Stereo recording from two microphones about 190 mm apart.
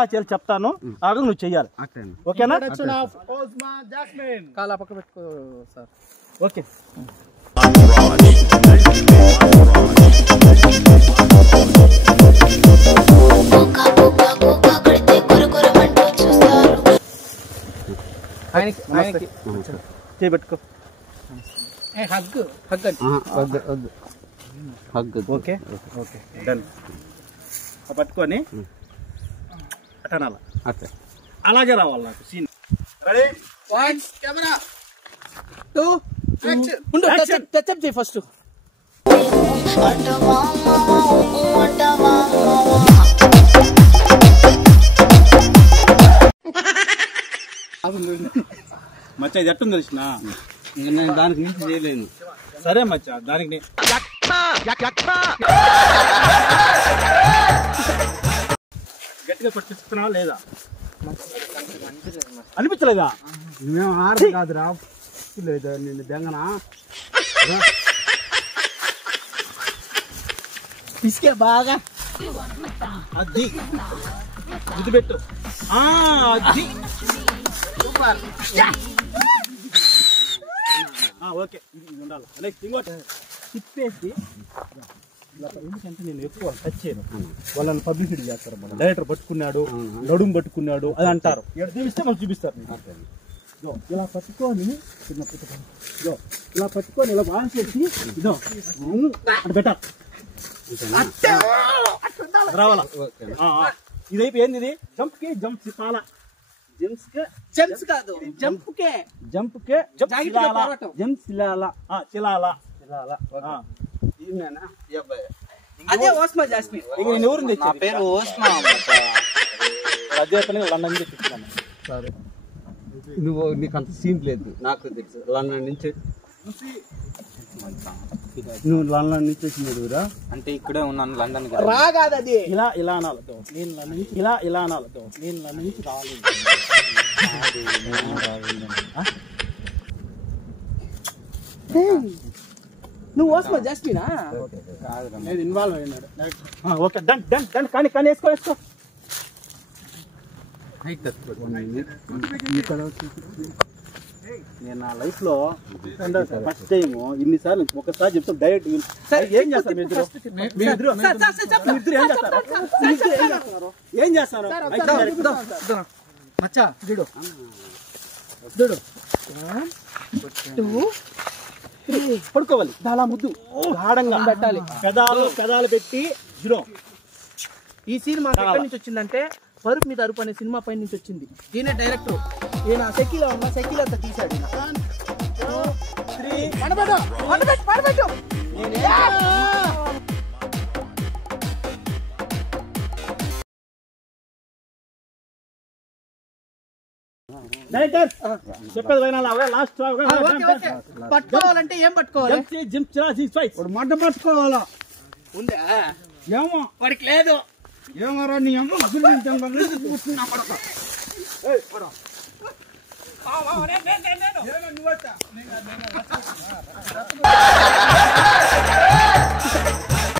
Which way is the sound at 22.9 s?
35° right (ahead or behind).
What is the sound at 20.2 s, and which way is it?
Speech, 55° right (ahead or behind).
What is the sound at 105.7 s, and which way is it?
Speech, 75° left (ahead or behind).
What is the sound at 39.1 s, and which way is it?
Music, centre (ahead or behind).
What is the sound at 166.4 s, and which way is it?
Speech, 80° left.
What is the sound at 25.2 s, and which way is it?
Speech, 50° right (ahead or behind).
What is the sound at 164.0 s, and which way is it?
Speech, 65° left (ahead or behind).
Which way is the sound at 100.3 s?
60° left (ahead or behind).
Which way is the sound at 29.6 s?
65° right (ahead or behind).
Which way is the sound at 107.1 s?
50° left (ahead or behind).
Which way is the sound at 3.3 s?
60° right (ahead or behind).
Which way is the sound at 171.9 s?
25° left (ahead or behind).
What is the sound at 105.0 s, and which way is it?
Speech, 55° left (ahead or behind).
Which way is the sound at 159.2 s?
55° left (ahead or behind).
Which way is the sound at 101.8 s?
60° left (ahead or behind).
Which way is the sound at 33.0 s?
65° left (ahead or behind).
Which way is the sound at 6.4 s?
50° right (ahead or behind).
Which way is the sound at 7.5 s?
Centre (ahead or behind).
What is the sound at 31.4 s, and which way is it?
Speech, 60° right (ahead or behind).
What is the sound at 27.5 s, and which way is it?
Speech, 55° right (ahead or behind).